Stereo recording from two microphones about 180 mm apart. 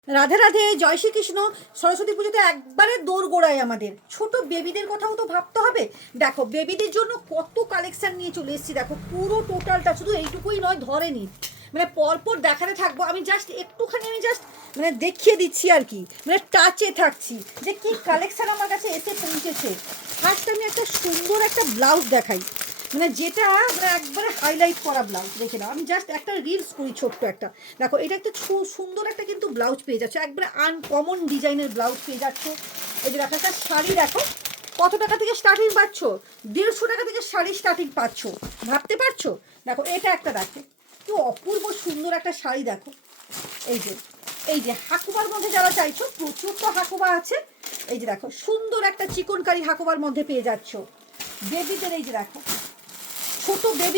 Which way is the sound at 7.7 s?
20° right (ahead or behind).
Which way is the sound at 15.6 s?
30° right (ahead or behind).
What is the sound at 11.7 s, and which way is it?
Speech, 35° right (ahead or behind).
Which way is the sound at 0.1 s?
30° right (ahead or behind).